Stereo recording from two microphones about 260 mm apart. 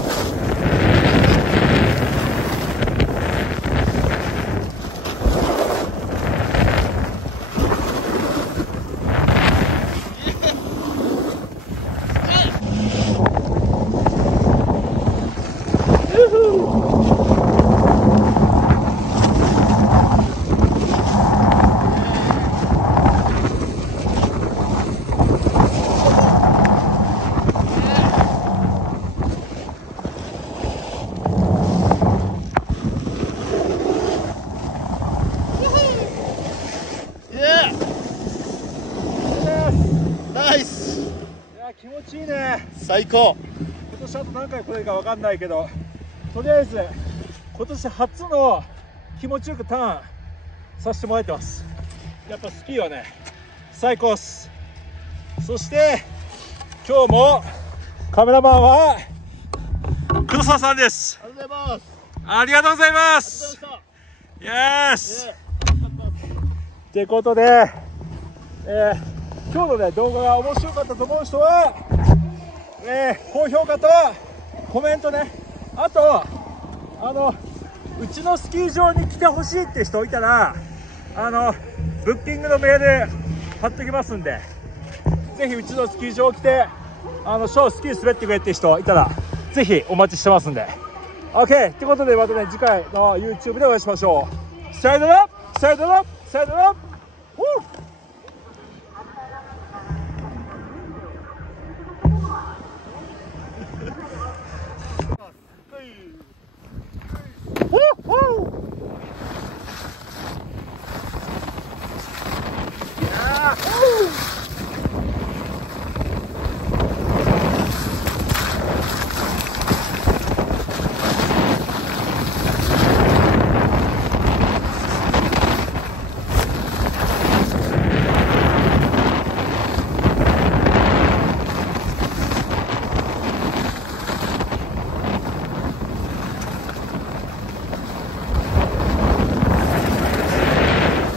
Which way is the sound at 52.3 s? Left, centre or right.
Centre.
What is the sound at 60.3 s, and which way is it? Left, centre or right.
Speech, centre.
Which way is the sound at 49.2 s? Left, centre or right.
Centre.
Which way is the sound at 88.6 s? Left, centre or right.
Centre.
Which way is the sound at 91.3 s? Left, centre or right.
Centre.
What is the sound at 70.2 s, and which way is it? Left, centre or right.
Speech, centre.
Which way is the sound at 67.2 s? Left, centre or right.
Centre.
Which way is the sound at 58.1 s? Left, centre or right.
Left.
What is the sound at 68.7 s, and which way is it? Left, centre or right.
Speech, centre.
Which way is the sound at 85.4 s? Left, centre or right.
Centre.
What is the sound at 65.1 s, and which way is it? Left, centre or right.
Speech, centre.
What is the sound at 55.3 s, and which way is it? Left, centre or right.
Music, centre.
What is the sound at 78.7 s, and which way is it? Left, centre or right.
Speech, centre.